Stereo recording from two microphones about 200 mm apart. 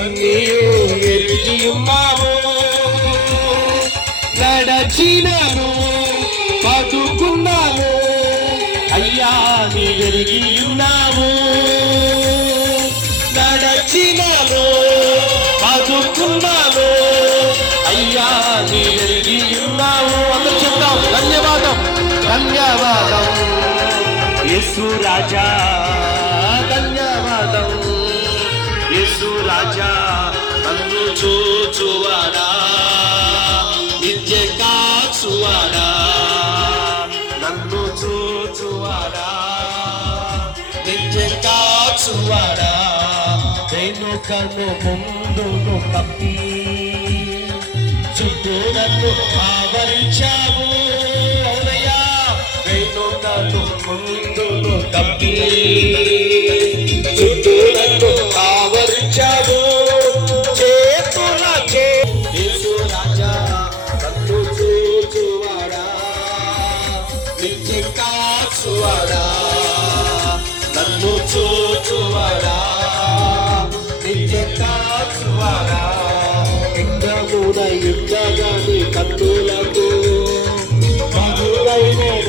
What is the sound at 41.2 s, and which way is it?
Music, 45° right (ahead or behind).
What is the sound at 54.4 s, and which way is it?
Music, 60° right (ahead or behind).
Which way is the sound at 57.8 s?
55° right (ahead or behind).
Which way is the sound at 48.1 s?
60° right (ahead or behind).